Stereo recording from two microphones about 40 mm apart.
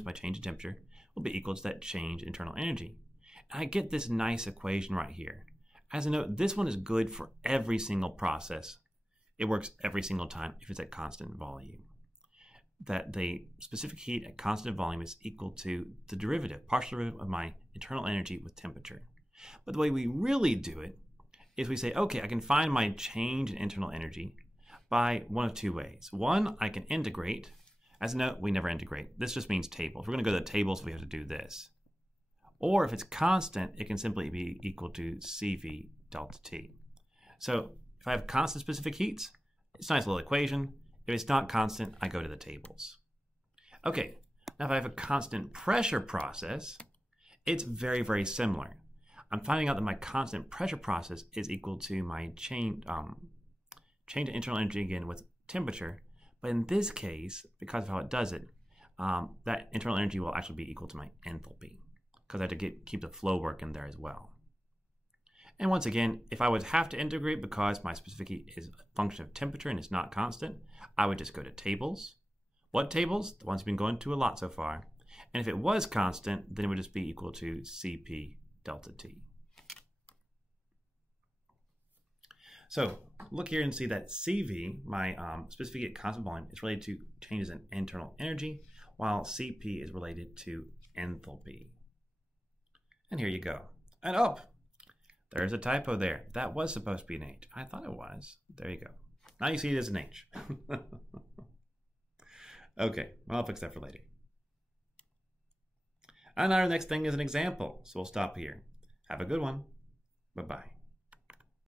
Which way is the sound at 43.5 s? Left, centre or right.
Centre.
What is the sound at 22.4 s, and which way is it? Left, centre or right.
Speech, centre.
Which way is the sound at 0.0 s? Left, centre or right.
Centre.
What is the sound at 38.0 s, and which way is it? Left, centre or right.
Speech, centre.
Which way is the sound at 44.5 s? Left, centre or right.
Centre.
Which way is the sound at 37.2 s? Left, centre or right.
Centre.